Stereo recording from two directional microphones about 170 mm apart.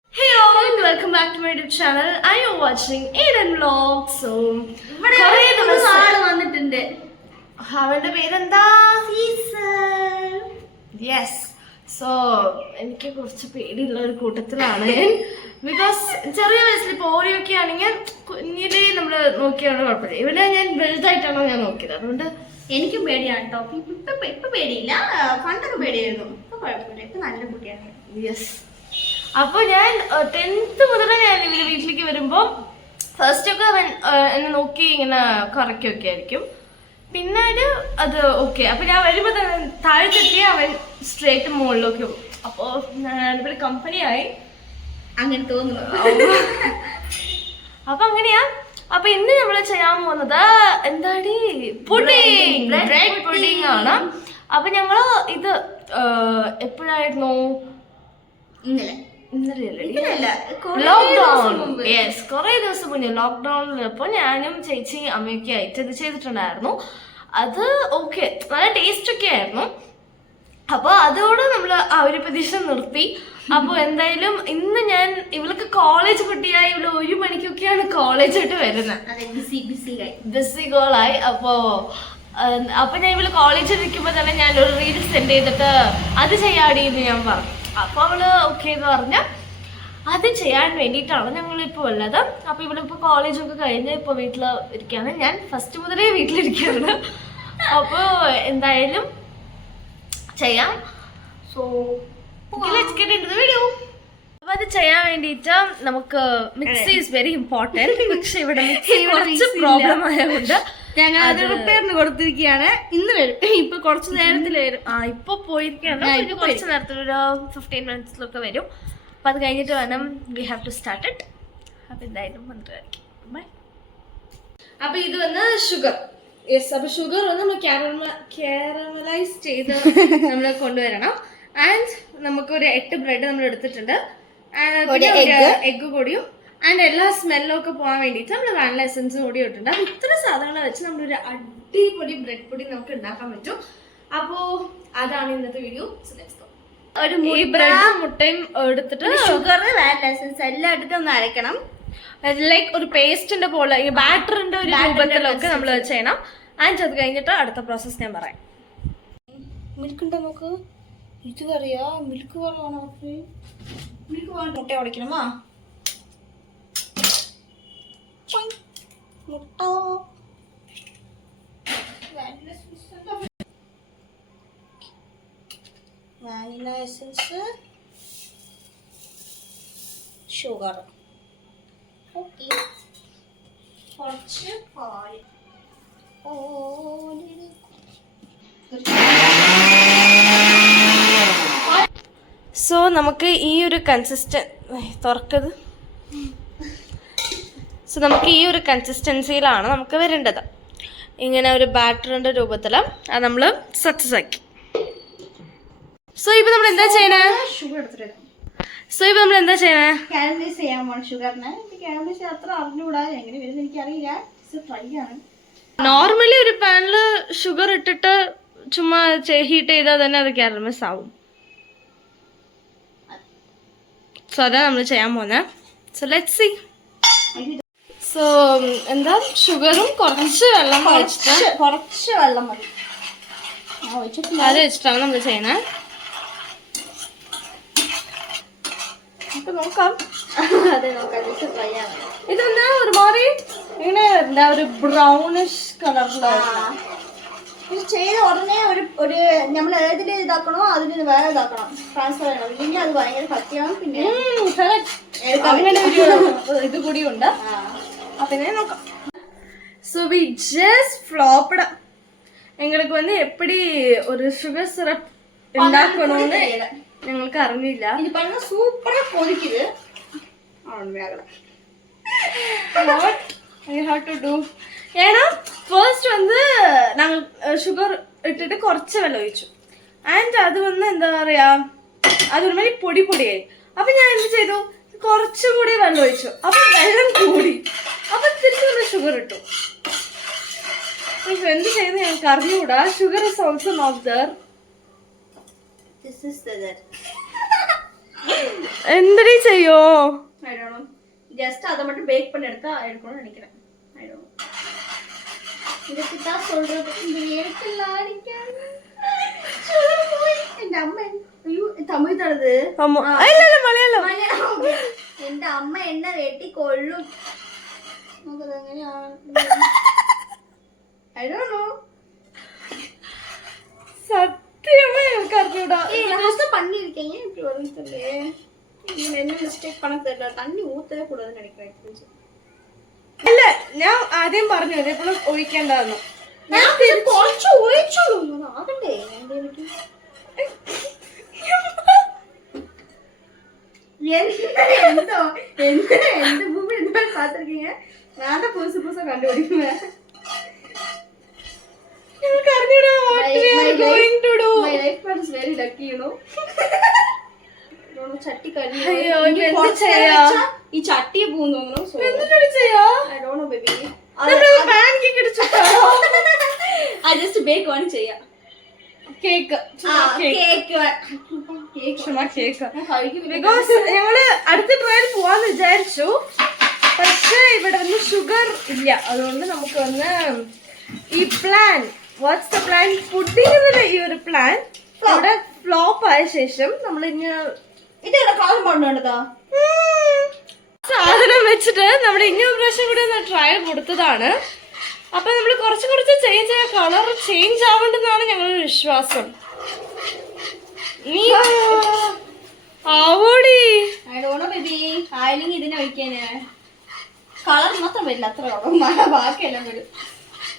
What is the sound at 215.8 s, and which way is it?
A woman's voice, centre (ahead or behind).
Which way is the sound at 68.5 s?
5° left (ahead or behind).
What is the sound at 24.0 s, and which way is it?
A woman's voice, centre (ahead or behind).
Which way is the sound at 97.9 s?
5° left (ahead or behind).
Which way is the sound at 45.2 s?
5° right (ahead or behind).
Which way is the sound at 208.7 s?
Centre (ahead or behind).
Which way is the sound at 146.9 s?
10° right (ahead or behind).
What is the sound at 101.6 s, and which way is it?
A woman's voice, 10° left (ahead or behind).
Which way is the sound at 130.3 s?
60° left (ahead or behind).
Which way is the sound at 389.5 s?
20° right (ahead or behind).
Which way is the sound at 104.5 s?
5° left (ahead or behind).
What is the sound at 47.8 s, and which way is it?
A woman's voice, 10° left (ahead or behind).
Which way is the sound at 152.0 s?
5° left (ahead or behind).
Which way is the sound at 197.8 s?
Centre (ahead or behind).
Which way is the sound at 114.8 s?
5° left (ahead or behind).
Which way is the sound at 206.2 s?
5° left (ahead or behind).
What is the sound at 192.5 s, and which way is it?
A woman's voice, 5° right (ahead or behind).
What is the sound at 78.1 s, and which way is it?
A woman's voice, 10° left (ahead or behind).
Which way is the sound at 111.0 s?
25° right (ahead or behind).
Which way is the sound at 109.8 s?
Centre (ahead or behind).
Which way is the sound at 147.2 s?
10° left (ahead or behind).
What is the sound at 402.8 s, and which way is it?
A woman's voice, 5° left (ahead or behind).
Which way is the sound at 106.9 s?
Centre (ahead or behind).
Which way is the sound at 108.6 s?
30° right (ahead or behind).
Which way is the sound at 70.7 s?
10° left (ahead or behind).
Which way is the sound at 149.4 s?
15° right (ahead or behind).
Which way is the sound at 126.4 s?
30° left (ahead or behind).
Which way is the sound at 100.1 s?
5° left (ahead or behind).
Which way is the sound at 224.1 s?
Centre (ahead or behind).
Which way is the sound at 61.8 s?
10° left (ahead or behind).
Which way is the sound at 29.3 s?
15° left (ahead or behind).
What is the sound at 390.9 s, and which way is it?
A woman's voice, centre (ahead or behind).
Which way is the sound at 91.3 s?
10° left (ahead or behind).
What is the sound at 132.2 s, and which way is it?
A woman's voice, 55° left (ahead or behind).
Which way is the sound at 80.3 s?
10° left (ahead or behind).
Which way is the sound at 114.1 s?
25° right (ahead or behind).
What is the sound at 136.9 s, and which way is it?
A woman's voice, 60° left (ahead or behind).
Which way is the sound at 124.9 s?
5° right (ahead or behind).